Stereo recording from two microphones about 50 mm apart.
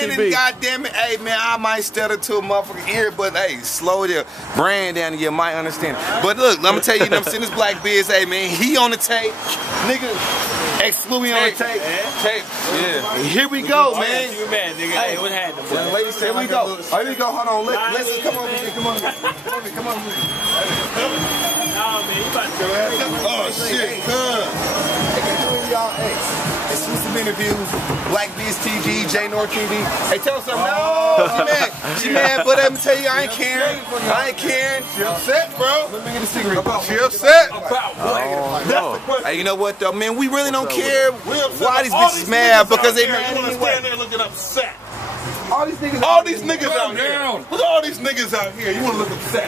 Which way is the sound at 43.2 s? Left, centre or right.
Left.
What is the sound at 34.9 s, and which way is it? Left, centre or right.
Speech, right.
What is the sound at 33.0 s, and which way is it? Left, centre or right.
Speech, centre.